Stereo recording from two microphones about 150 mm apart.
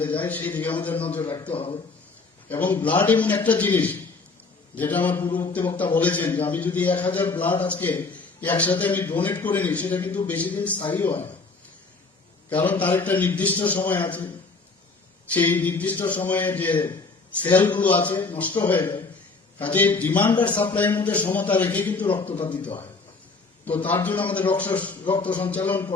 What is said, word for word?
যায়, সেই দিকে আমাদের নজর রাখতে হবে। এবং ব্লাড এমন একটা জিনিস, যেটা আমার পূর্ববর্তী বক্তা বলেছেন, যে আমি যদি এক হাজার ব্লাড আজকে একসাথে আমি ডোনেট করে নিই, সেটা কিন্তু বেশি দিন স্থায়ী হয় না, কারণ তার একটা নির্দিষ্ট সময় আছে। সেই নির্দিষ্ট সময়ে যে সেলগুলো আছে নষ্ট হয়ে যায়। কাজে ডিমান্ড আর সাপ্লাইয়ের মধ্যে সমতা রেখে কিন্তু রক্তটা দিতে হয়। তো তার জন্য আমাদের রক্ত রক্ত সঞ্চালন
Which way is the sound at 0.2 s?
10° left (ahead or behind).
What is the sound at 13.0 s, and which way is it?
A man's voice, 10° left (ahead or behind).